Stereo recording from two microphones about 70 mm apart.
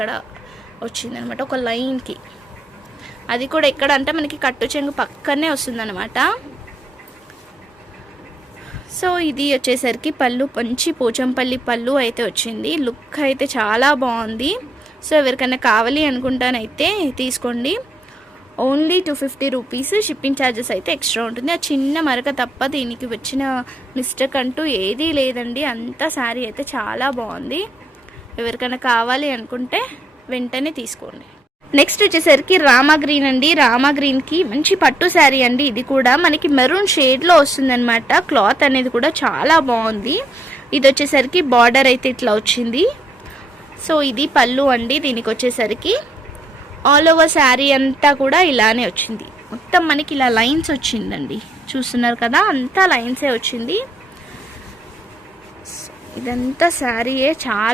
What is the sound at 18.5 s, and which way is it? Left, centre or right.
A woman's voice, left.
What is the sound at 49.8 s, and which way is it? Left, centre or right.
Speech, centre.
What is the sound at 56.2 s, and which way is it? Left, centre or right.
Speech, left.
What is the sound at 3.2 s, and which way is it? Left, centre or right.
A woman's voice, centre.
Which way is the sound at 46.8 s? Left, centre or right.
Right.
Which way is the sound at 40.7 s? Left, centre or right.
Centre.